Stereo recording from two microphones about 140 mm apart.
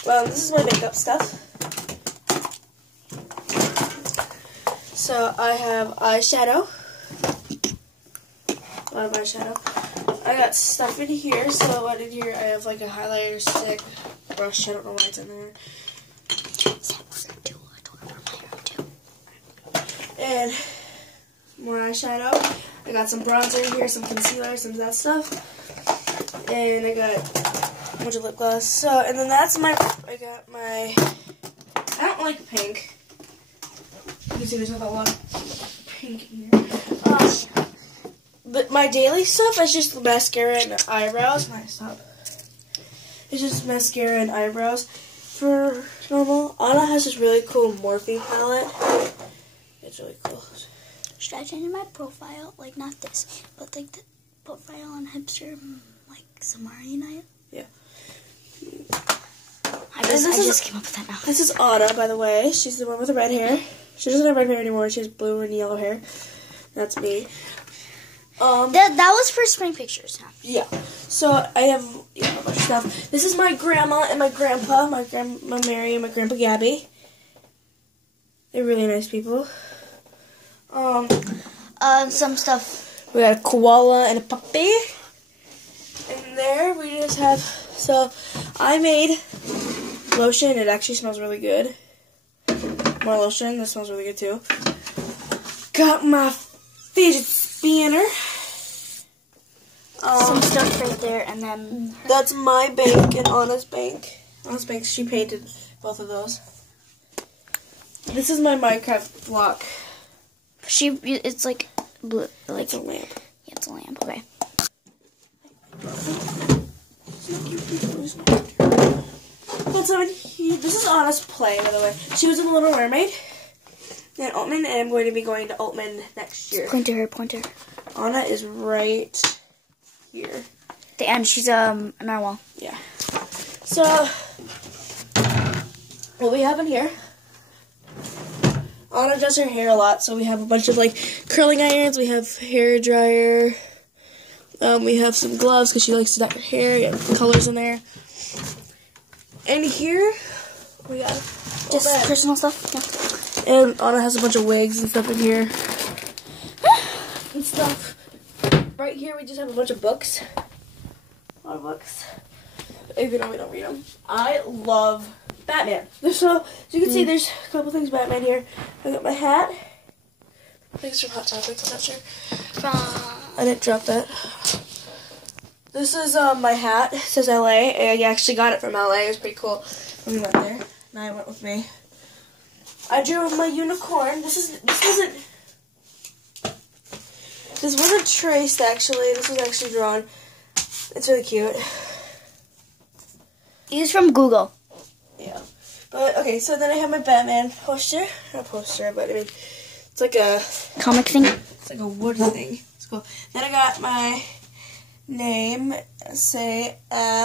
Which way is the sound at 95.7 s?
60° left (ahead or behind).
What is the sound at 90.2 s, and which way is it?
Speech, 65° left (ahead or behind).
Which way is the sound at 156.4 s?
5° left (ahead or behind).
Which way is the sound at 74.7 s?
20° left (ahead or behind).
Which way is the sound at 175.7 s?
Centre (ahead or behind).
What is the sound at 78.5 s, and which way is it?
Speech, 50° left (ahead or behind).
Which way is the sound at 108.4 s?
55° left (ahead or behind).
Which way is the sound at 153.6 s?
25° right (ahead or behind).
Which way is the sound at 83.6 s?
35° left (ahead or behind).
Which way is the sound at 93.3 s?
55° left (ahead or behind).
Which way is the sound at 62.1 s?
35° left (ahead or behind).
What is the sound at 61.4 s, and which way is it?
Speech, 55° left (ahead or behind).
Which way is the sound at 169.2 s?
25° left (ahead or behind).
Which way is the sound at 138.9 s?
40° right (ahead or behind).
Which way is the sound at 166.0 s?
40° left (ahead or behind).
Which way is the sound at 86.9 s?
30° left (ahead or behind).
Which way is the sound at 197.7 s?
55° right (ahead or behind).